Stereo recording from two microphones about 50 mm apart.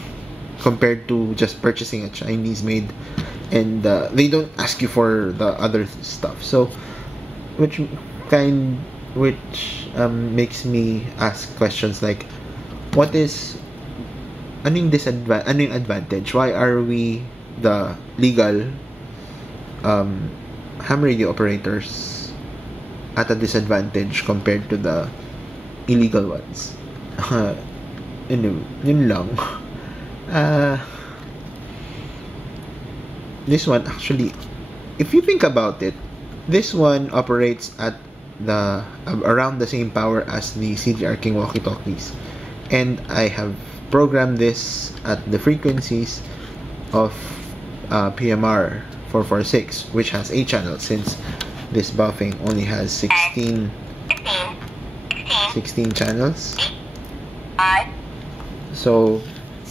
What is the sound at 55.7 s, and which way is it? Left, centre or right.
Speech, centre.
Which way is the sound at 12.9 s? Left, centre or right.
Centre.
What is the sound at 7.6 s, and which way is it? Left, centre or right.
Speech, centre.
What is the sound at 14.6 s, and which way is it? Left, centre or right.
Speech, centre.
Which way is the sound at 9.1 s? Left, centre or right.
Centre.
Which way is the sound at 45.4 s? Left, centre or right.
Centre.